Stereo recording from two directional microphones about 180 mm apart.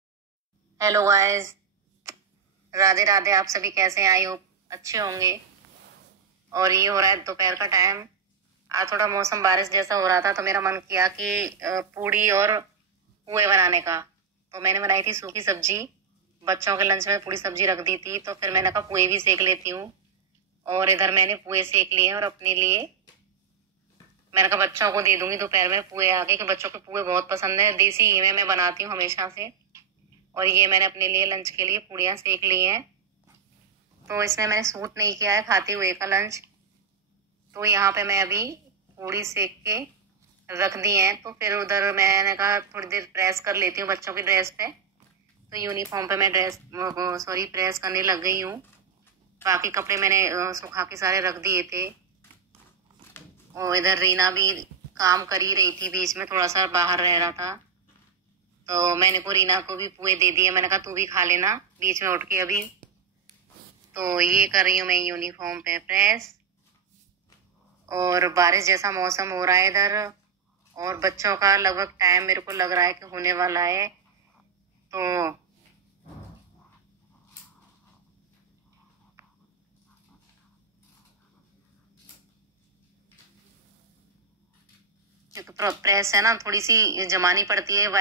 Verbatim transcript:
Hello guys, Radhe Radhe. आप सभी कैसे हैं? आई होप अच्छे होंगे। और ये हो रहा है दोपहर का टाइम। आज थोड़ा मौसम बारिश जैसा हो रहा था तो मेरा मन किया कि पूड़ी और पुए बनाने का। तो मैंने बनाई थी सूखी सब्जी। बच्चों के लंच में पूरी सब्जी रख दी थी, तो फिर मैंने कहा पुए भी सेक लेती हूँ। और इधर मैंने पुए सेक लिए और अपने लिए मैंने कहा बच्चों को दे दूंगी दोपहर में पुए आके, कि बच्चों के पुए बहुत पसंद है। देसी घी में मैं बनाती हूँ हमेशा से। और ये मैंने अपने लिए लंच के लिए पूड़ियाँ सेक ली हैं। तो इसमें मैंने सूट नहीं किया है खाते हुए का लंच। तो यहाँ पे मैं अभी पूड़ी सेक के रख दी हैं। तो फिर उधर मैंने कहा थोड़ी देर प्रेस कर लेती हूँ बच्चों की ड्रेस पे। तो यूनिफॉर्म पे मैं ड्रेस सॉरी प्रेस करने लग गई हूँ। बाकी कपड़े मैंने सुखा के सारे रख दिए थे। और इधर रीना भी काम कर ही रही थी, बीच में थोड़ा सा बाहर रह रहा था। तो मैंने को रीना को भी पुए दे दिए। मैंने कहा तू भी खा लेना बीच में उठ के अभी। तो ये कर रही हूँ मैं यूनिफॉर्म पे प्रेस। और बारिश जैसा मौसम हो रहा है इधर। और बच्चों का लगभग टाइम मेरे को लग रहा है कि होने वाला है। तो प्रेस है ना, थोड़ी सी जमानी पड़ती है।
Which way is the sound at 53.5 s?
20° right (ahead or behind).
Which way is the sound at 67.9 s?
15° right (ahead or behind).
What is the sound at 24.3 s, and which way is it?
A man's voice, 15° right (ahead or behind).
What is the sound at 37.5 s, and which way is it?
A man's voice, 15° right (ahead or behind).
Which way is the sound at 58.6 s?
15° right (ahead or behind).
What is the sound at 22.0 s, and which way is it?
A man's voice, 15° right (ahead or behind).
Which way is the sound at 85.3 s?
15° right (ahead or behind).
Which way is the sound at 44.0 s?
15° right (ahead or behind).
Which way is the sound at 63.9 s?
15° right (ahead or behind).